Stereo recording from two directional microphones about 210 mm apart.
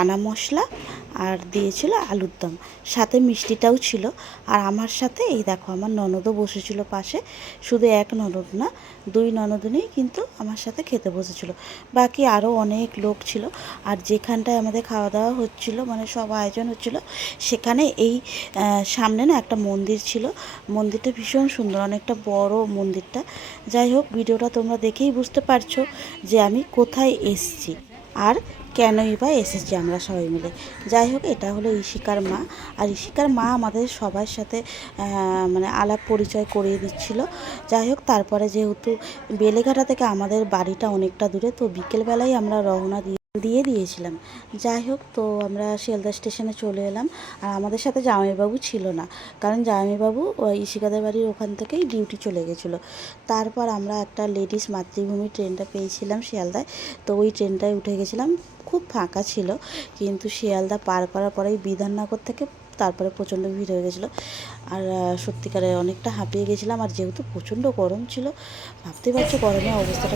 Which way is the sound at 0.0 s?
Centre (ahead or behind).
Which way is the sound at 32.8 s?
Centre (ahead or behind).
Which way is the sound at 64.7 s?
Centre (ahead or behind).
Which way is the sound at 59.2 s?
10° right (ahead or behind).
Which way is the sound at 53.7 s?
15° left (ahead or behind).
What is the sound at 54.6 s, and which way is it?
A woman's voice, 5° right (ahead or behind).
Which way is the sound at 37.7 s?
Centre (ahead or behind).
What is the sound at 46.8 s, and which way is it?
A woman's voice, 5° left (ahead or behind).